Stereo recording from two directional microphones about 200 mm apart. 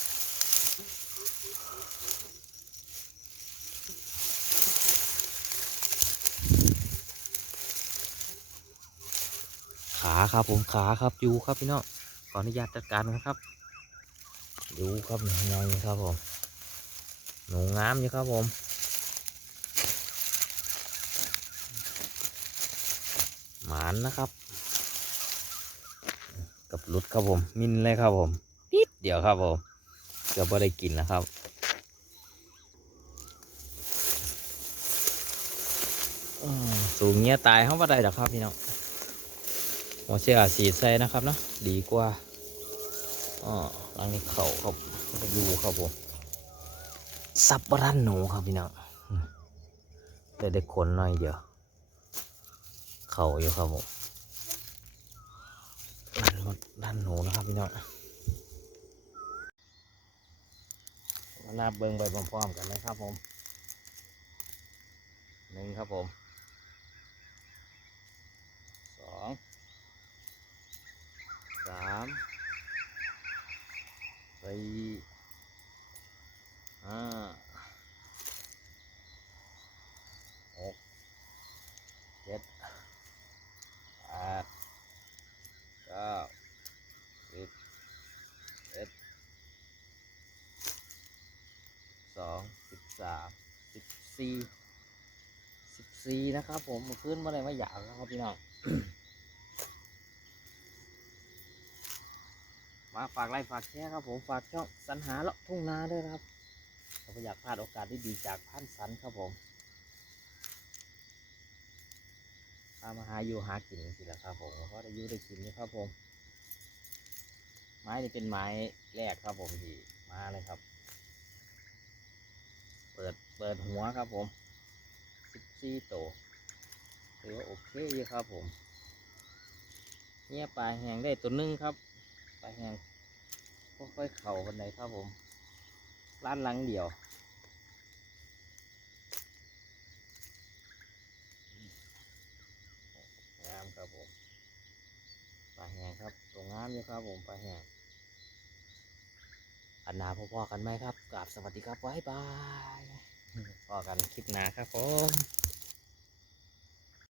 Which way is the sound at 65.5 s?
20° right (ahead or behind).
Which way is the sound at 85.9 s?
15° right (ahead or behind).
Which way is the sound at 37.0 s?
35° right (ahead or behind).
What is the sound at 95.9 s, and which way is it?
Speech, 15° right (ahead or behind).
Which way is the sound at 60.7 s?
20° right (ahead or behind).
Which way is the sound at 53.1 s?
15° right (ahead or behind).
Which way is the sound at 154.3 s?
45° right (ahead or behind).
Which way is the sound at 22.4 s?
55° right (ahead or behind).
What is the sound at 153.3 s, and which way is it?
Speech, 15° right (ahead or behind).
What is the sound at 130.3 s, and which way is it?
Speech, 20° right (ahead or behind).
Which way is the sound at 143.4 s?
15° right (ahead or behind).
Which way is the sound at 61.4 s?
45° right (ahead or behind).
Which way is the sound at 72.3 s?
50° left (ahead or behind).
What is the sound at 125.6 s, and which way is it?
Speech, 15° right (ahead or behind).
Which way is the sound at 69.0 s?
15° right (ahead or behind).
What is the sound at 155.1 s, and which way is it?
Crunch, 15° right (ahead or behind).